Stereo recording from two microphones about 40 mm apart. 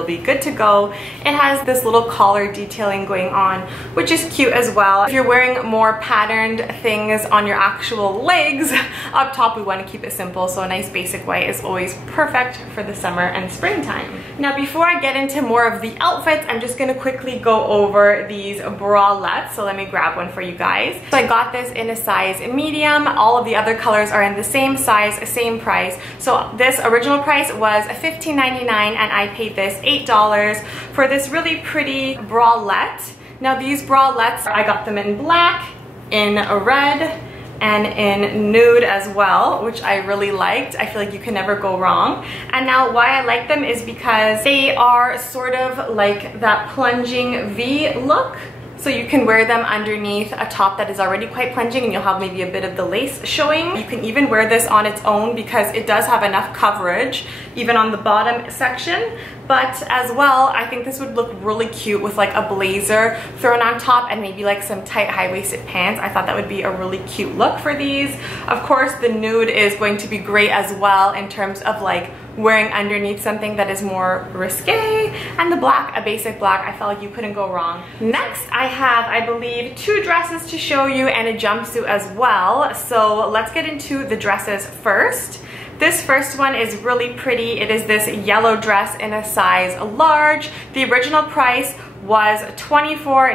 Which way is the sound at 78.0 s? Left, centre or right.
Centre.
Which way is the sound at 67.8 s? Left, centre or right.
Centre.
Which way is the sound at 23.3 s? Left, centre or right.
Centre.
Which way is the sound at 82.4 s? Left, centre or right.
Centre.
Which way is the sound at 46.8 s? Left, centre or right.
Centre.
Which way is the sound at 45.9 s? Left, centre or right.
Centre.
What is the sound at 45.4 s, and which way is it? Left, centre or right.
A woman's voice, centre.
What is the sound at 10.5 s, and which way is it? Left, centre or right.
A woman's voice, centre.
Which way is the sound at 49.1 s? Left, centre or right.
Centre.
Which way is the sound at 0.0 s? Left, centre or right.
Centre.